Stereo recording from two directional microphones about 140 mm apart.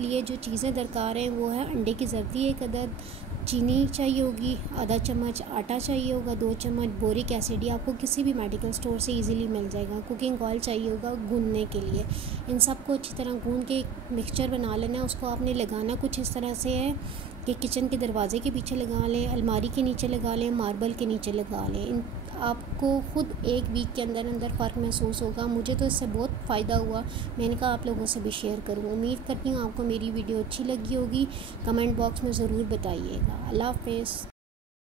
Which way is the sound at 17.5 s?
45° right (ahead or behind).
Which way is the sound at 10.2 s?
45° right (ahead or behind).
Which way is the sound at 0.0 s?
45° right (ahead or behind).